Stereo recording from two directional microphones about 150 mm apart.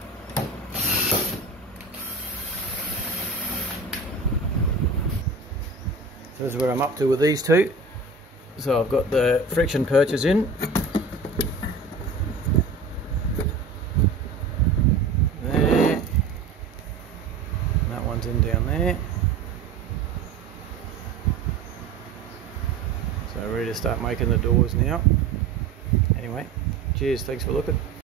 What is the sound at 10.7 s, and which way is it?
Patter, 30° left (ahead or behind).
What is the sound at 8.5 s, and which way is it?
Speech, centre (ahead or behind).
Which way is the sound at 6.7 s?
20° right (ahead or behind).